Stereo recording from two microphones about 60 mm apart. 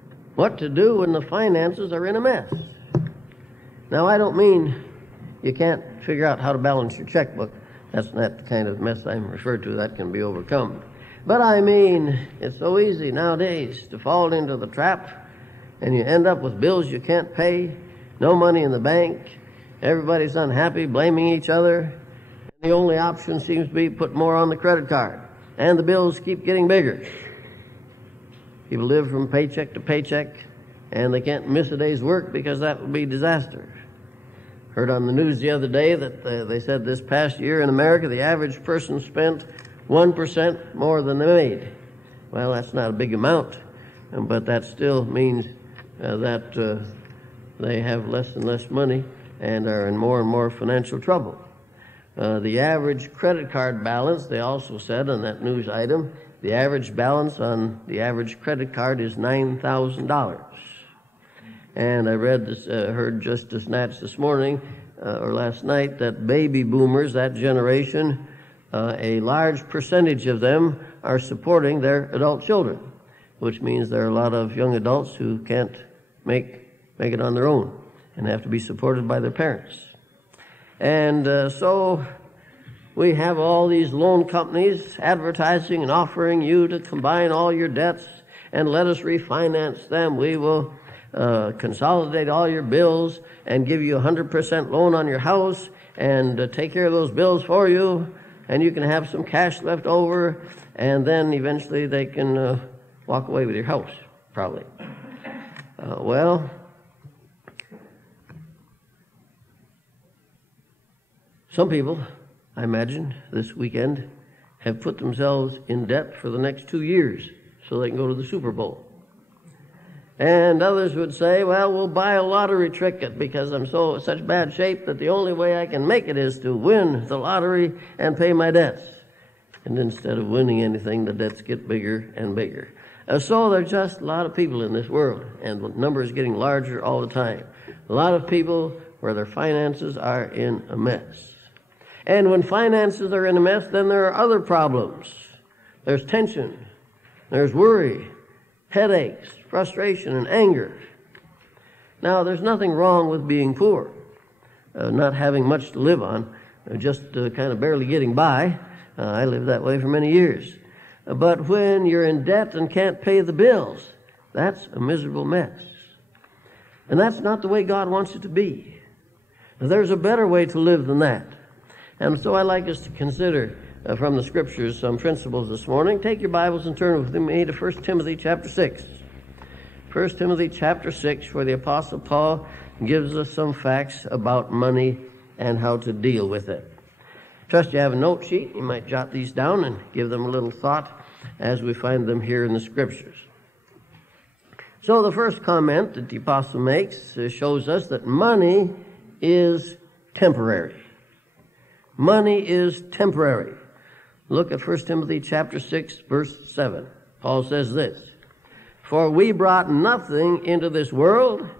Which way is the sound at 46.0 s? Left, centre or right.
Right.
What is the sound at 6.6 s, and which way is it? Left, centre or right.
Speech, right.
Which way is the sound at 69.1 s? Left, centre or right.
Right.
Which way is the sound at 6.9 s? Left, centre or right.
Right.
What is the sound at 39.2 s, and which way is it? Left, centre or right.
A man's voice, right.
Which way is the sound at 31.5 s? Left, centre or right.
Right.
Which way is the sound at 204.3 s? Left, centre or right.
Right.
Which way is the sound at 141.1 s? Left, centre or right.
Right.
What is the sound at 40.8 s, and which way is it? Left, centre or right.
A man's voice, right.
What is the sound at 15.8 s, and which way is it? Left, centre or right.
A man's voice, right.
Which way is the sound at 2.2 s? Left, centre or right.
Right.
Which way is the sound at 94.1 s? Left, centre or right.
Right.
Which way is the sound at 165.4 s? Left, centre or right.
Right.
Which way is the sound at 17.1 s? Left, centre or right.
Right.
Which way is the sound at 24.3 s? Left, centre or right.
Right.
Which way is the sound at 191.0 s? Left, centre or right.
Right.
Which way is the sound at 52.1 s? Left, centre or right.
Right.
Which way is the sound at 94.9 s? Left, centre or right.
Right.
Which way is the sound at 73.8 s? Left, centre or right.
Right.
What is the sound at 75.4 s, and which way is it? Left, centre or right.
A man's voice, right.